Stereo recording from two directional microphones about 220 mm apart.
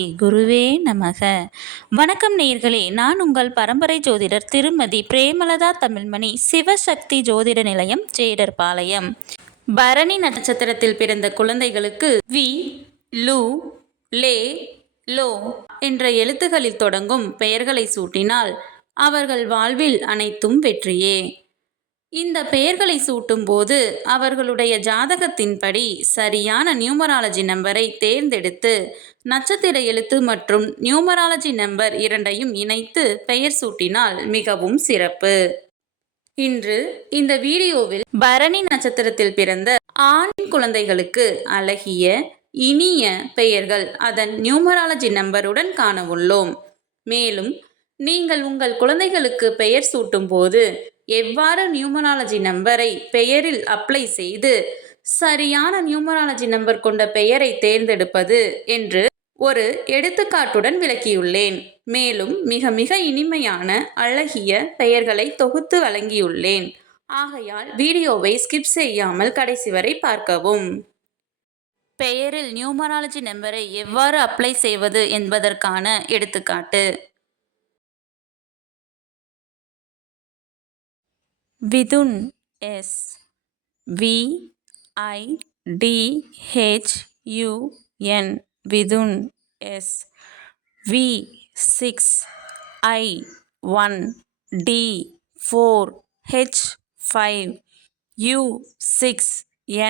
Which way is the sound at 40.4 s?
40° right (ahead or behind).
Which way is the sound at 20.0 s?
45° right (ahead or behind).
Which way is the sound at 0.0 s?
50° right (ahead or behind).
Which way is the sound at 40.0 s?
40° right (ahead or behind).